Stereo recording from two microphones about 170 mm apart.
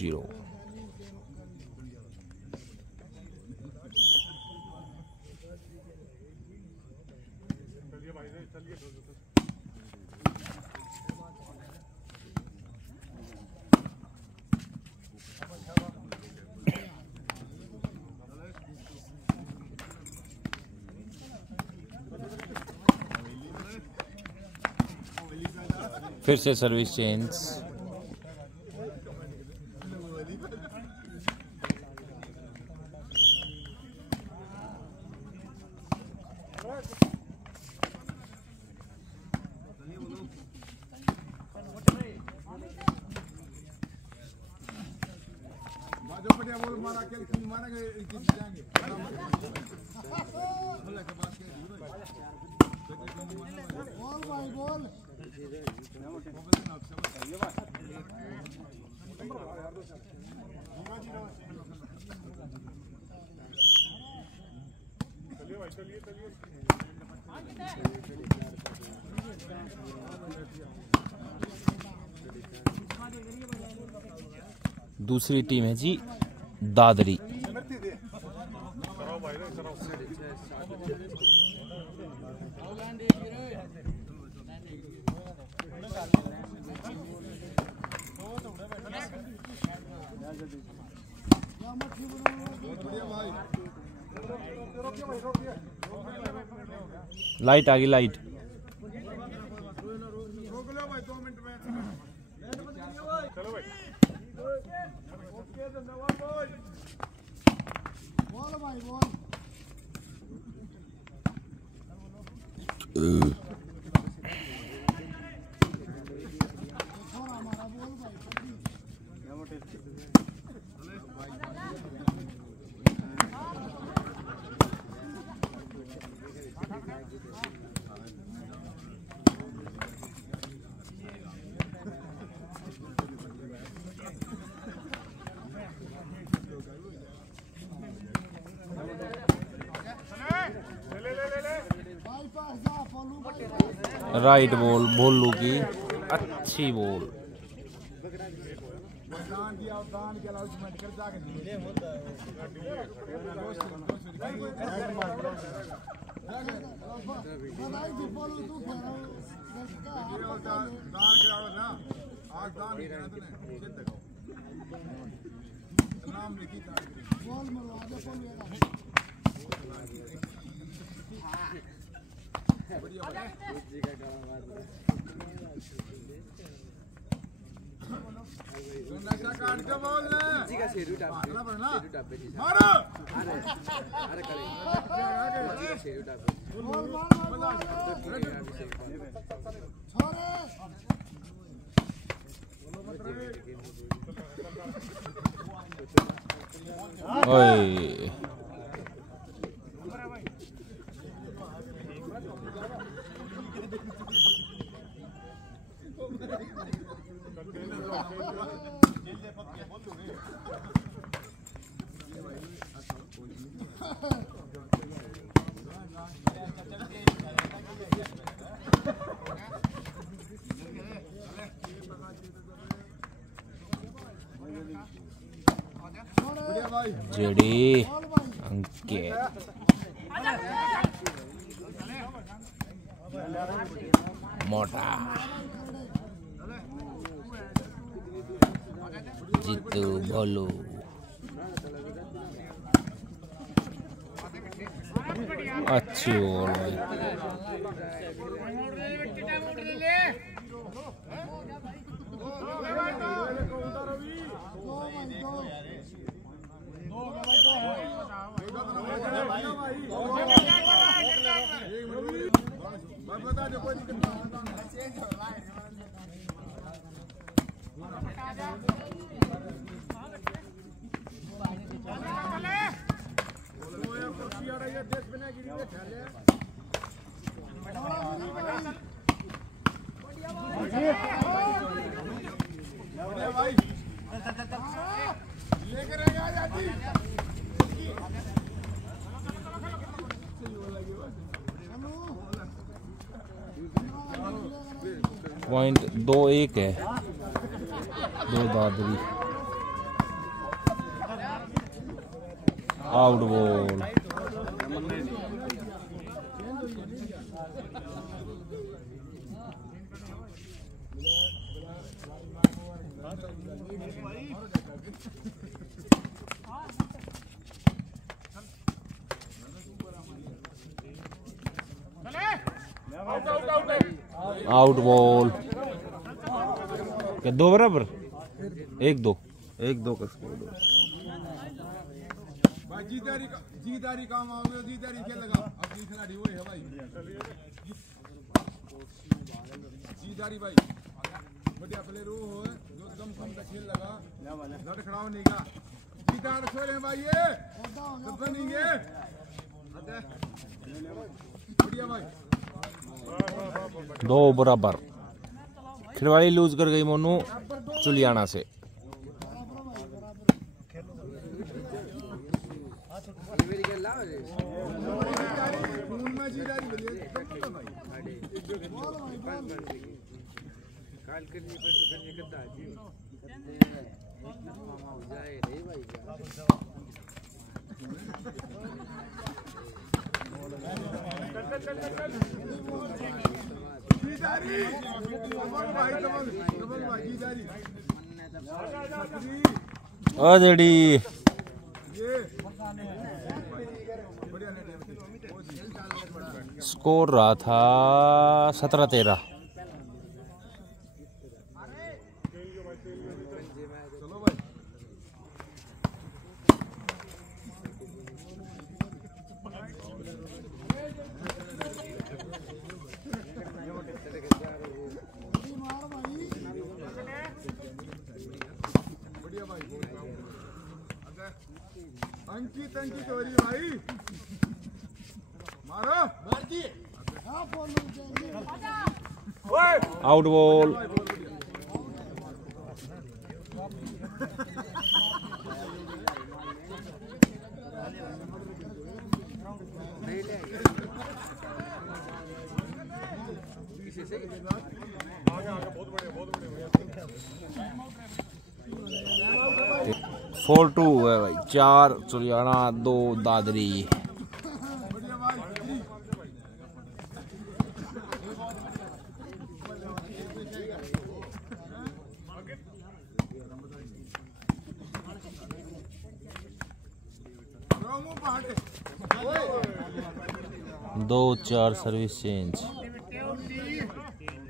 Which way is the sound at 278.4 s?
5° right (ahead or behind).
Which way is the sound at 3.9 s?
20° left (ahead or behind).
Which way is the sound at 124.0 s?
Centre (ahead or behind).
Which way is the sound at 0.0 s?
35° right (ahead or behind).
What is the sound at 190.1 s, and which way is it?
Chop, 30° left (ahead or behind).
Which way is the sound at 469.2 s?
25° right (ahead or behind).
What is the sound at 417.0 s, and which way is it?
Chop, 5° right (ahead or behind).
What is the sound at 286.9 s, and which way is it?
Chop, 5° right (ahead or behind).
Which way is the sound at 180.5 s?
65° left (ahead or behind).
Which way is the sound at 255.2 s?
30° left (ahead or behind).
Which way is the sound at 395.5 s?
10° right (ahead or behind).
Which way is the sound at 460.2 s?
25° right (ahead or behind).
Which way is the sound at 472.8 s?
80° right.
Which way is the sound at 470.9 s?
35° right (ahead or behind).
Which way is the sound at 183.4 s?
30° right (ahead or behind).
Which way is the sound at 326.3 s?
50° right (ahead or behind).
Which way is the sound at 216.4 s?
30° right (ahead or behind).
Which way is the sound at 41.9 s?
15° left (ahead or behind).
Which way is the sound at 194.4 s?
25° right (ahead or behind).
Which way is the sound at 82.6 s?
40° right (ahead or behind).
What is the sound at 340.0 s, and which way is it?
A man's voice, 25° right (ahead or behind).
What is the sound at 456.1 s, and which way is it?
Basketball bounce, 15° left (ahead or behind).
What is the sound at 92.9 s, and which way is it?
Speech, 25° right (ahead or behind).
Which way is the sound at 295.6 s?
35° right (ahead or behind).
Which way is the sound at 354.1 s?
30° right (ahead or behind).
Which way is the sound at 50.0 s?
30° left (ahead or behind).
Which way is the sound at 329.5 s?
20° right (ahead or behind).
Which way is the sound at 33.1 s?
20° left (ahead or behind).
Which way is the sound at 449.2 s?
25° right (ahead or behind).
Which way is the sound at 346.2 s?
25° right (ahead or behind).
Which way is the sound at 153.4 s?
25° right (ahead or behind).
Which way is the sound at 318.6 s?
5° right (ahead or behind).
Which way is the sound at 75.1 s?
25° right (ahead or behind).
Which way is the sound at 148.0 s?
70° left (ahead or behind).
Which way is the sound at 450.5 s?
35° right (ahead or behind).